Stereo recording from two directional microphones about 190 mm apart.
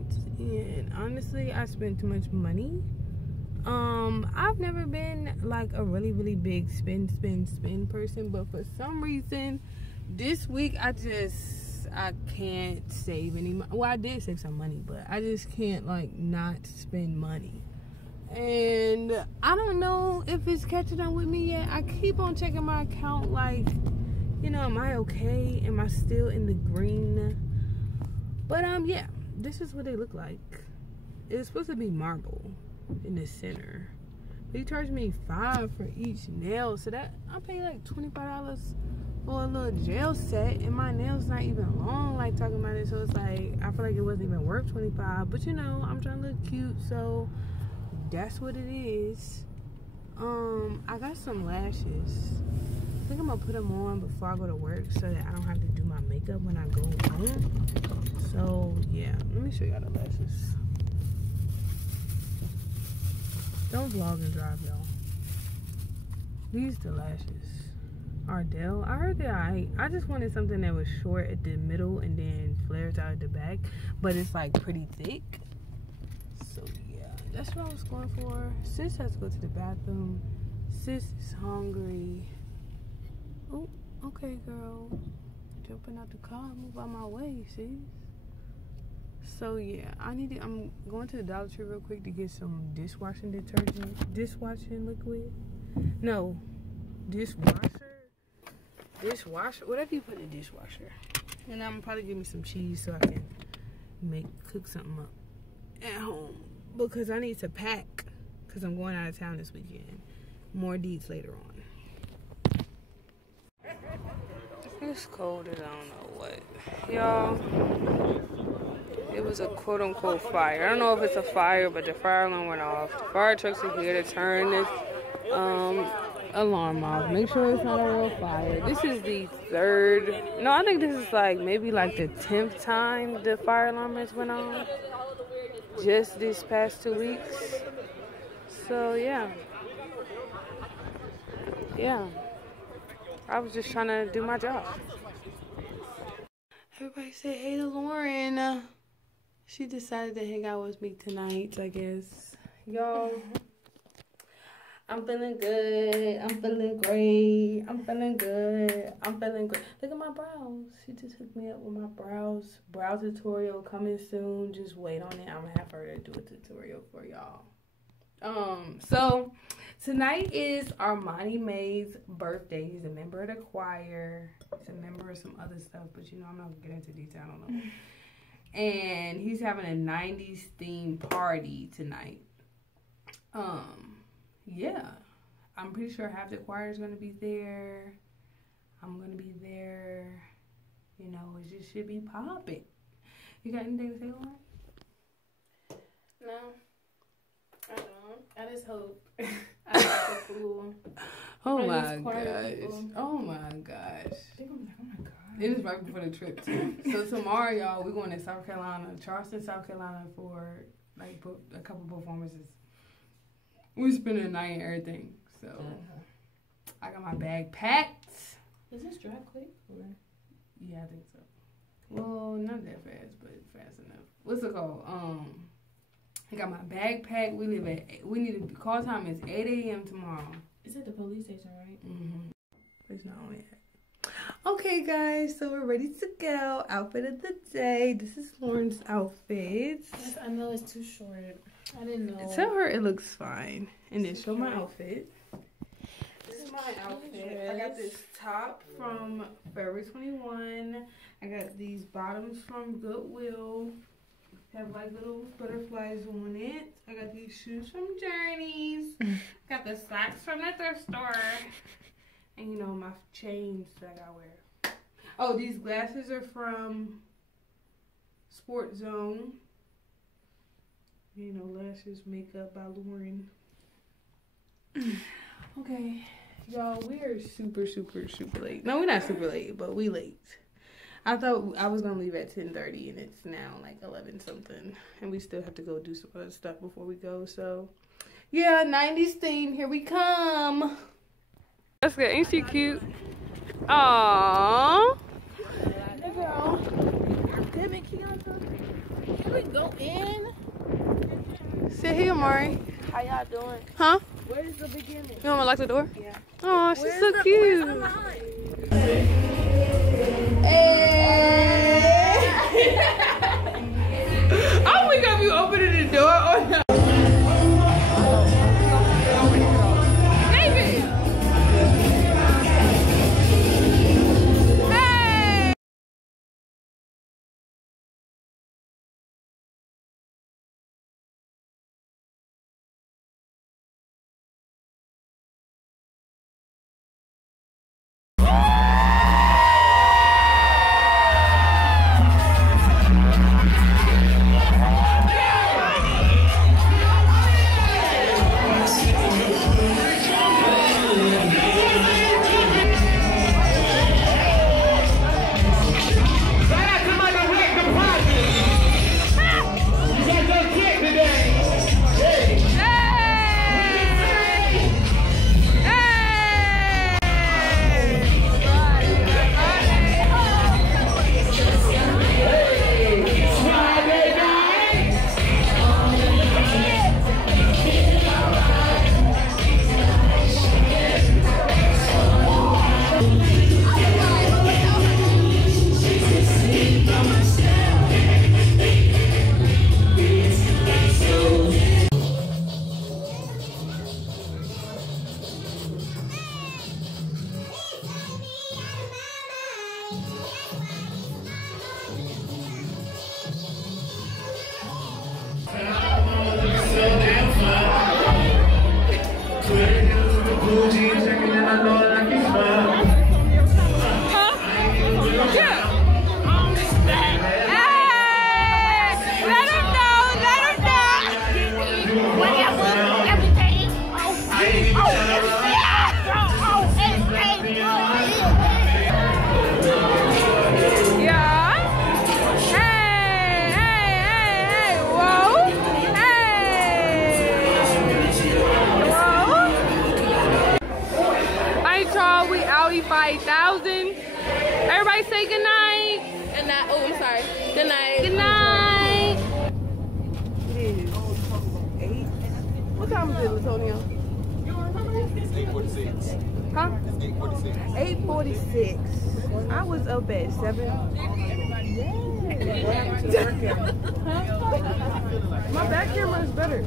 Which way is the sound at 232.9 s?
10° right (ahead or behind).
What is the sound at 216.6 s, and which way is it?
Speech, centre (ahead or behind).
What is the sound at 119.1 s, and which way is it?
A man's voice, centre (ahead or behind).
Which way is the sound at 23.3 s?
15° right (ahead or behind).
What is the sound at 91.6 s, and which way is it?
Speech, centre (ahead or behind).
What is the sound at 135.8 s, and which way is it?
A woman's voice, 20° left (ahead or behind).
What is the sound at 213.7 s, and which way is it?
Speech, centre (ahead or behind).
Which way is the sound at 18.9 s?
20° right (ahead or behind).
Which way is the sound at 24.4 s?
Centre (ahead or behind).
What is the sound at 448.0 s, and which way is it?
Female singing, centre (ahead or behind).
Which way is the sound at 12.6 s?
20° right (ahead or behind).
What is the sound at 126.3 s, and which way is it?
Speech, centre (ahead or behind).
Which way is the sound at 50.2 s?
15° right (ahead or behind).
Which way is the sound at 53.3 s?
20° right (ahead or behind).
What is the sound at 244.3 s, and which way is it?
Speech, 25° left (ahead or behind).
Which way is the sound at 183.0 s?
Centre (ahead or behind).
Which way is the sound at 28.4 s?
15° right (ahead or behind).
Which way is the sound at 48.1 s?
15° right (ahead or behind).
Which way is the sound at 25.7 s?
Centre (ahead or behind).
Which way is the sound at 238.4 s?
25° right (ahead or behind).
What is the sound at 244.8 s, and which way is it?
Speech, 50° left (ahead or behind).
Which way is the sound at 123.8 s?
5° right (ahead or behind).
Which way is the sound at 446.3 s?
40° left (ahead or behind).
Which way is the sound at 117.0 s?
5° right (ahead or behind).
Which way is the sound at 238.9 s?
10° right (ahead or behind).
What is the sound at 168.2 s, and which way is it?
Speech, centre (ahead or behind).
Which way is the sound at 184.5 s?
Centre (ahead or behind).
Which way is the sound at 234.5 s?
20° right (ahead or behind).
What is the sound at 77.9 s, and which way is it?
Speech, 15° right (ahead or behind).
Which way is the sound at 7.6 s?
20° right (ahead or behind).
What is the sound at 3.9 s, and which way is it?
A woman's voice, 10° right (ahead or behind).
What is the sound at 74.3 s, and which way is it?
A woman's voice, 20° right (ahead or behind).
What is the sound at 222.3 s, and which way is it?
Speech, centre (ahead or behind).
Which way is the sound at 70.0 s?
5° right (ahead or behind).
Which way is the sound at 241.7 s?
5° right (ahead or behind).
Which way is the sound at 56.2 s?
10° right (ahead or behind).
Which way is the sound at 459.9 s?
Centre (ahead or behind).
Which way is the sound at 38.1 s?
15° right (ahead or behind).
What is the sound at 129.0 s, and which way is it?
A woman's voice, 10° left (ahead or behind).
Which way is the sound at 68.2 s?
Centre (ahead or behind).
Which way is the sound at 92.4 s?
20° right (ahead or behind).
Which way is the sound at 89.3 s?
5° right (ahead or behind).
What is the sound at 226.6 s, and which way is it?
Speech, 5° left (ahead or behind).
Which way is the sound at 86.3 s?
10° right (ahead or behind).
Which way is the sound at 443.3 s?
5° right (ahead or behind).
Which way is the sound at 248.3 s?
15° right (ahead or behind).